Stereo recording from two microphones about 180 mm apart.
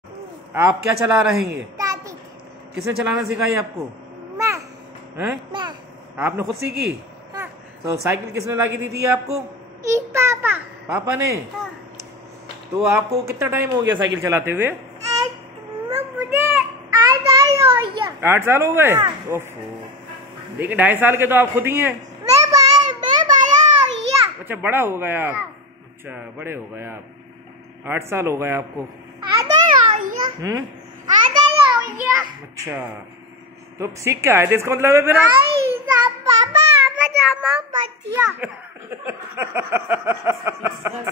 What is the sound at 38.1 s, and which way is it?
A child's voice, 10° right (ahead or behind).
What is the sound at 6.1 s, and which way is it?
A man's voice, 10° right (ahead or behind).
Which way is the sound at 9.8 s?
15° right (ahead or behind).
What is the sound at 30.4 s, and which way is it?
Speech, 20° right (ahead or behind).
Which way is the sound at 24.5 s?
10° right (ahead or behind).